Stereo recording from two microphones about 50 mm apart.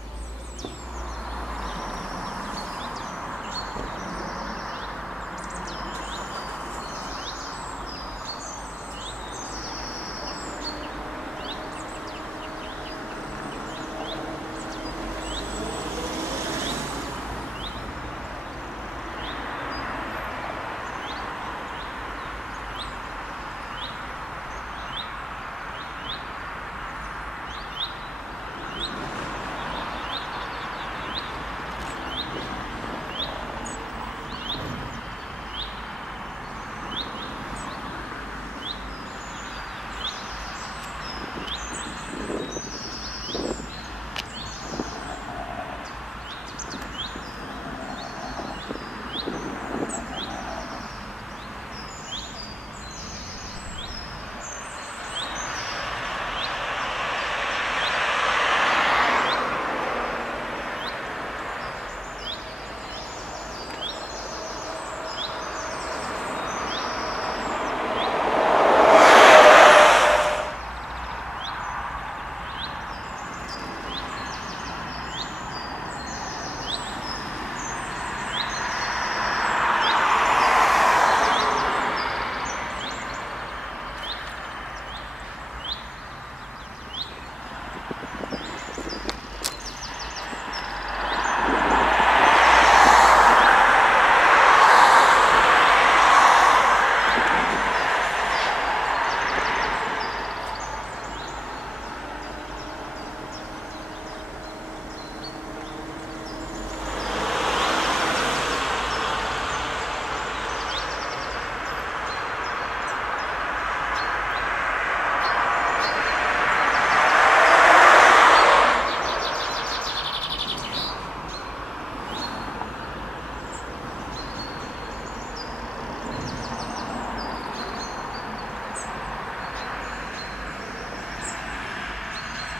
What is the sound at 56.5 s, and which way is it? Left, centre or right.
Vehicle, centre.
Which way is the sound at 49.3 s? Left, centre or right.
Centre.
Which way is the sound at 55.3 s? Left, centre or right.
Centre.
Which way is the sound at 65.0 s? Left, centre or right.
Right.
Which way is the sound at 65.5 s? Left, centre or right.
Centre.